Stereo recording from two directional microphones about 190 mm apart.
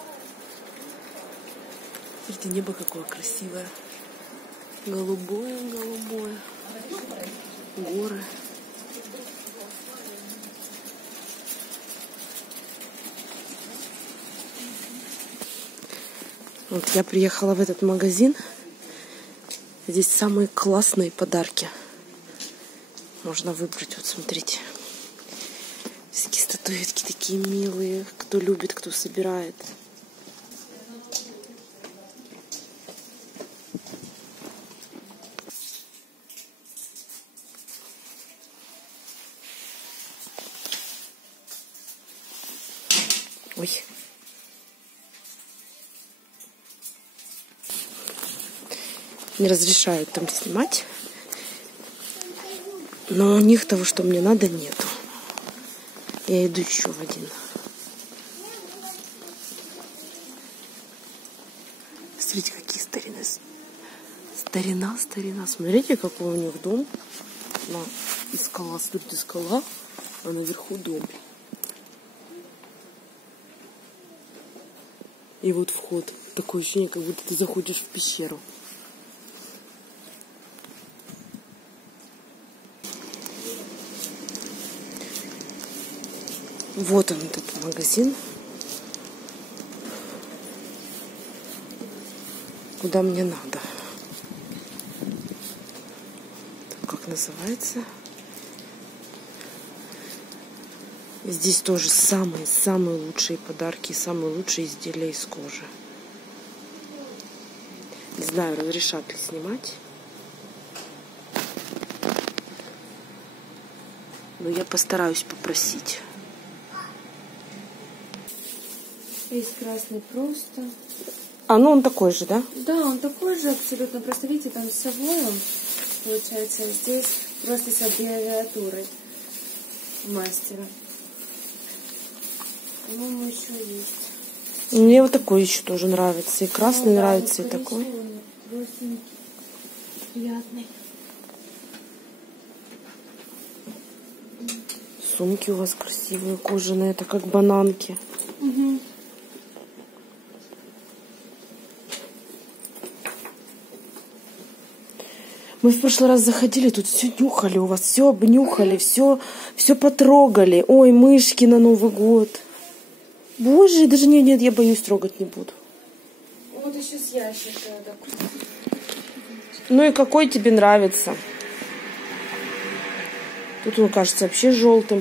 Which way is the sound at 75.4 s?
30° left (ahead or behind).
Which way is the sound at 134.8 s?
Centre (ahead or behind).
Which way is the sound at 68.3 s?
10° left (ahead or behind).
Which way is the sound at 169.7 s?
5° left (ahead or behind).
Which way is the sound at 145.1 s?
5° right (ahead or behind).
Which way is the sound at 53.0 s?
Centre (ahead or behind).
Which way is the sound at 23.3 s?
5° right (ahead or behind).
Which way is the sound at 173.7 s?
10° left (ahead or behind).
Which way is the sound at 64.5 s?
5° left (ahead or behind).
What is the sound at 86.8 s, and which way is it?
Speech, centre (ahead or behind).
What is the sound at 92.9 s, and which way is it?
Speech, centre (ahead or behind).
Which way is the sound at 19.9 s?
5° right (ahead or behind).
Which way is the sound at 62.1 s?
10° right (ahead or behind).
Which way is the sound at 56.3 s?
Centre (ahead or behind).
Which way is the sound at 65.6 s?
10° left (ahead or behind).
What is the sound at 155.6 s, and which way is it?
Speech, 5° left (ahead or behind).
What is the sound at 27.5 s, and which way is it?
Speech, centre (ahead or behind).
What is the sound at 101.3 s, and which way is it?
Speech, centre (ahead or behind).